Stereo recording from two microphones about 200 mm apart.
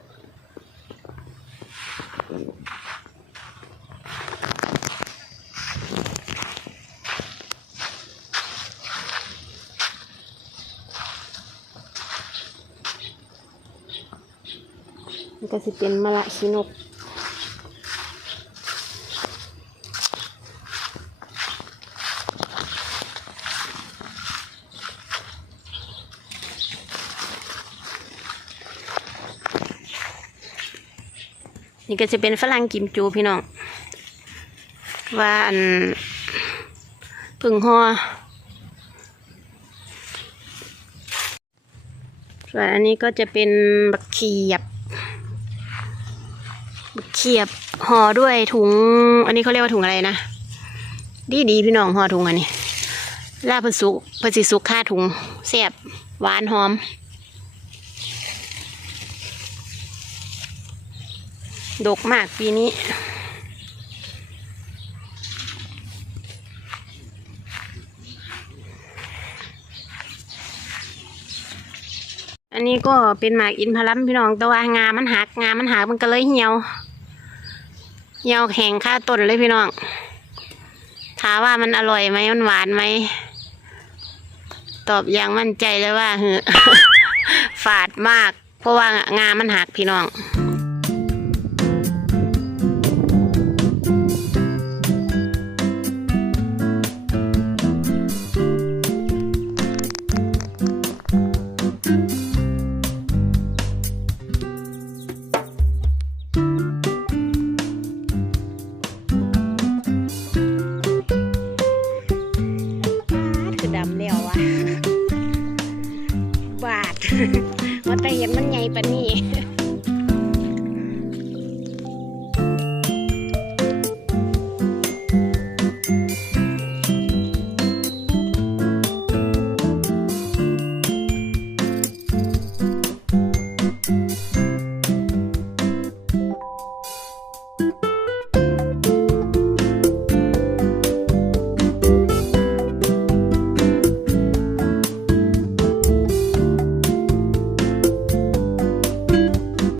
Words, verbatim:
มันก็สิเป็นมะละชินกนี่ก็จะเป็นฝรั่งกิมจูพี่น้องว่าอันผึ่งห่อส่วนอันนี้ก็จะเป็นบักเขียบบักเขียบห่อด้วยถุงอันนี้เขาเรียกว่าถุงอะไรนะดีดีพี่น้องห่อถุงอันนี้ลาบผัดสุกผัดสีสุกค่าถุงแซ่บหวานหอมดกมากปีนี้อันนี้ก็เป็นหมากอินทผลัมพี่น้องแต่ว่างามันหักงามันหักมันก็เลยเหี่ยวเหี่ยวแข็งค่าต้นเลยพี่น้องถามว่ามันอร่อยไหมมันหวานไหมตอบอย่างมั่นใจเลยว่าเฮ้อ ฝาดมากเพราะว่างามันหักพี่น้องว่าแต่เห็นมันใหญ่ปะนี่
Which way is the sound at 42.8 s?
5° right (ahead or behind).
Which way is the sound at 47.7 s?
Centre (ahead or behind).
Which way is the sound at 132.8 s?
Centre (ahead or behind).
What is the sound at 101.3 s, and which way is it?
Music, centre (ahead or behind).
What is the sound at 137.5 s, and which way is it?
Music, centre (ahead or behind).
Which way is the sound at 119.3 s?
Centre (ahead or behind).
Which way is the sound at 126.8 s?
Centre (ahead or behind).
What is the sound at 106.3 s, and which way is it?
Music, centre (ahead or behind).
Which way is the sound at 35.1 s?
5° right (ahead or behind).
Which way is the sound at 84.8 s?
5° right (ahead or behind).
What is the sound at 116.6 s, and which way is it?
Music, 5° right (ahead or behind).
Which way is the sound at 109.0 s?
Centre (ahead or behind).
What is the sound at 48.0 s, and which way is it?
Speech, 10° right (ahead or behind).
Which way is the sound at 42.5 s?
5° right (ahead or behind).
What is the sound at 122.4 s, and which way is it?
Music, centre (ahead or behind).